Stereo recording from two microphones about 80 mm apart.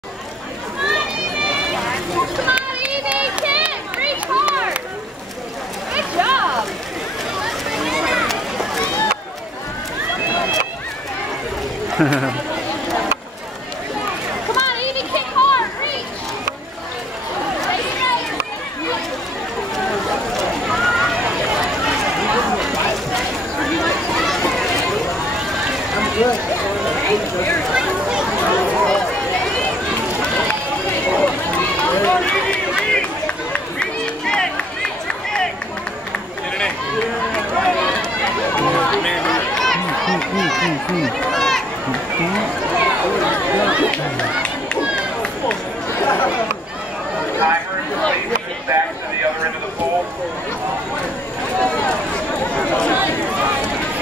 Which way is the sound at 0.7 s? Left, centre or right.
Centre.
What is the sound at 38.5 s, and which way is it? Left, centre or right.
Music, centre.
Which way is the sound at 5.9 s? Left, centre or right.
Centre.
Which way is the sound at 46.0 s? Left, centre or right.
Left.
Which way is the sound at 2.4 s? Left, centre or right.
Centre.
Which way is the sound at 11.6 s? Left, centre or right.
Centre.